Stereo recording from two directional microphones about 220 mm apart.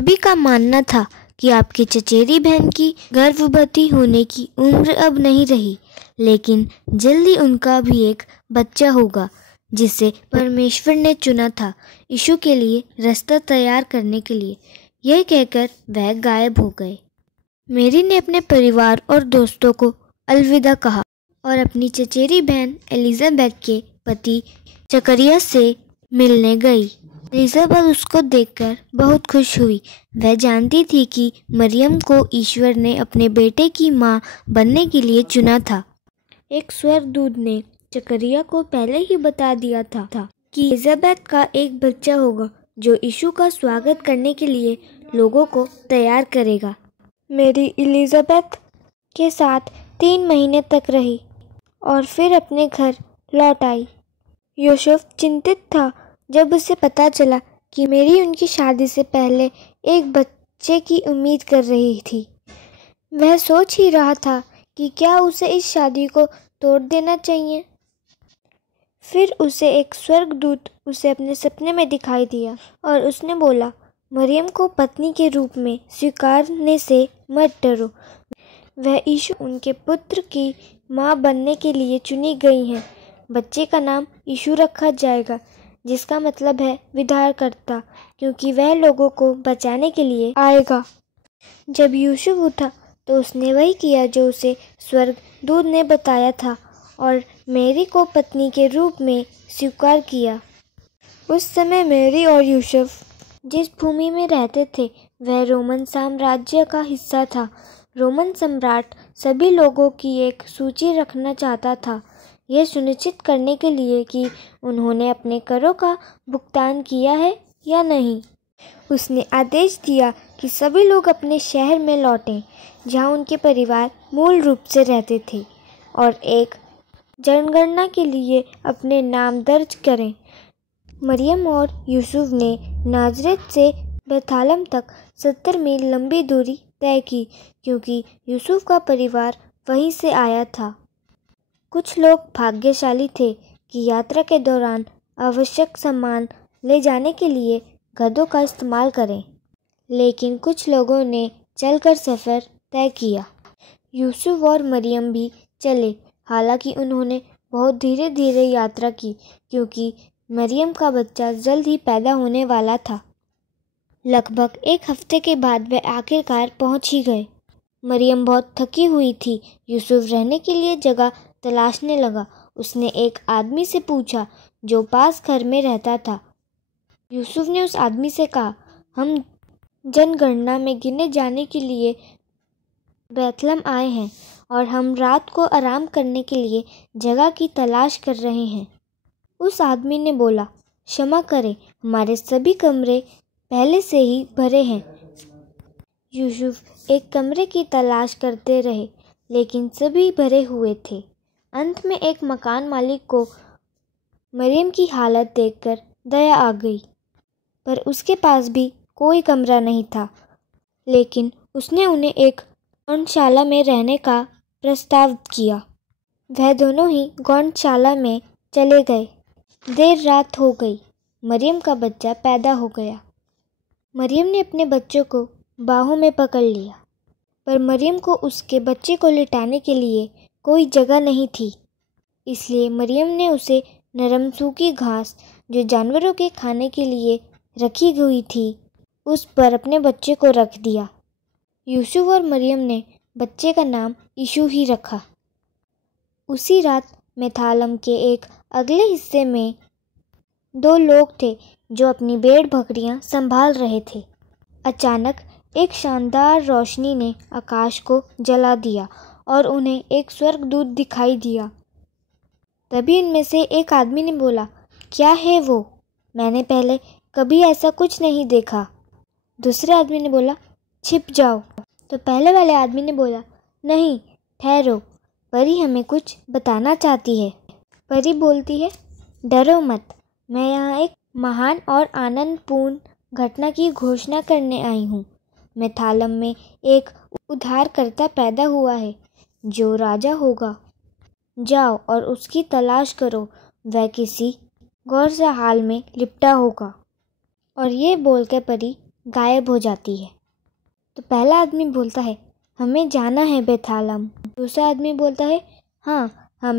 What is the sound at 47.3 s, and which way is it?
A woman's voice, 35° left (ahead or behind).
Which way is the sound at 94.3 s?
35° left (ahead or behind).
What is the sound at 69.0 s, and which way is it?
A woman's voice, 35° left (ahead or behind).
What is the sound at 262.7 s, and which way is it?
A woman's voice, 30° left (ahead or behind).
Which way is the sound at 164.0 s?
40° left (ahead or behind).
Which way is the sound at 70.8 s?
35° left (ahead or behind).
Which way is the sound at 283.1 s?
25° left (ahead or behind).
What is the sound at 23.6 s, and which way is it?
A woman's voice, 40° left (ahead or behind).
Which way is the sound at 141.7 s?
30° left (ahead or behind).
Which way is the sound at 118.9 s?
35° left (ahead or behind).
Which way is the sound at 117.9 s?
25° left (ahead or behind).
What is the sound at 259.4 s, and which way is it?
A woman's voice, 30° left (ahead or behind).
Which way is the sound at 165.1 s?
35° left (ahead or behind).